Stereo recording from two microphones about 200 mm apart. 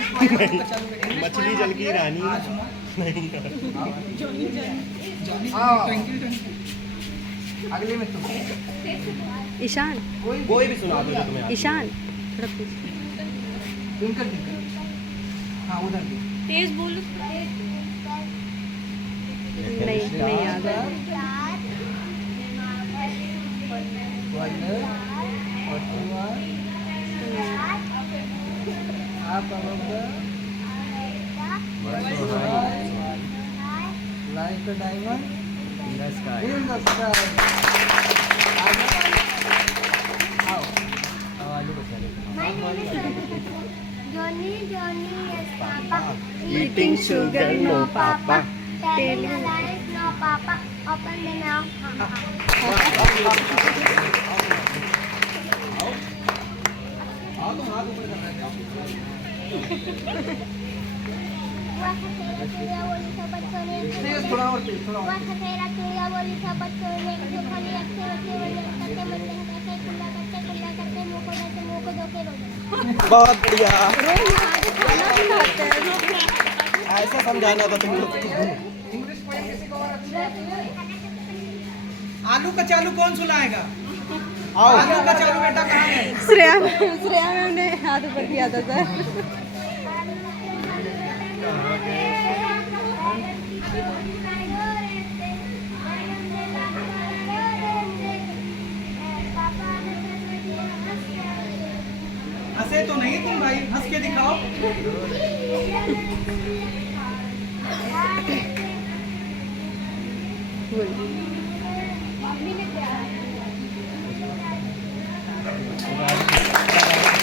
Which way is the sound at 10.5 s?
40° left (ahead or behind).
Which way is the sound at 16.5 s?
40° right (ahead or behind).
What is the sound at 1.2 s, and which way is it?
A man's voice, 40° left (ahead or behind).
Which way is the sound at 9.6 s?
10° right (ahead or behind).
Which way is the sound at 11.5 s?
10° right (ahead or behind).